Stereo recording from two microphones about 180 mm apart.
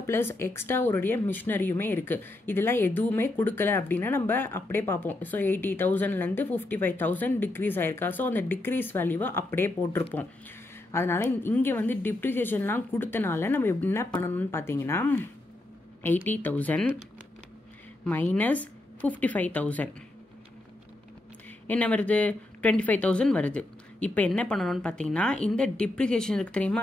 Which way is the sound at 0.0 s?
15° left (ahead or behind).